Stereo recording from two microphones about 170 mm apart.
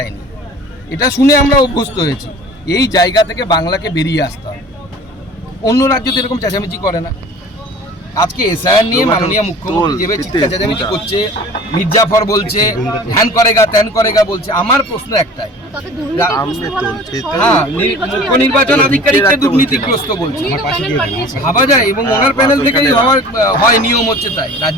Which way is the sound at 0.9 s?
20° left (ahead or behind).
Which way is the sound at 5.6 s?
20° left (ahead or behind).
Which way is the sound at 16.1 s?
15° left (ahead or behind).